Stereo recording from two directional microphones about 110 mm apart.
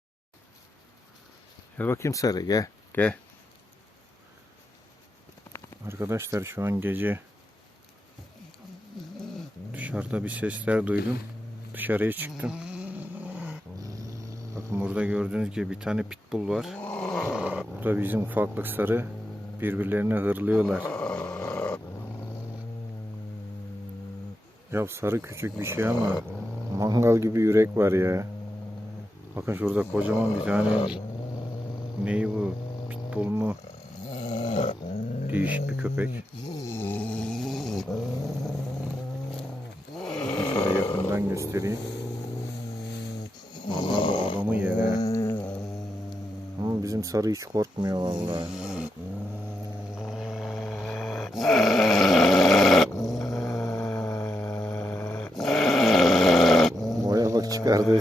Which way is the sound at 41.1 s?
25° right (ahead or behind).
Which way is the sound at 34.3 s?
40° left (ahead or behind).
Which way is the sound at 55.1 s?
5° left (ahead or behind).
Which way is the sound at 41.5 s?
30° right (ahead or behind).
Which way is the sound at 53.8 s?
10° left (ahead or behind).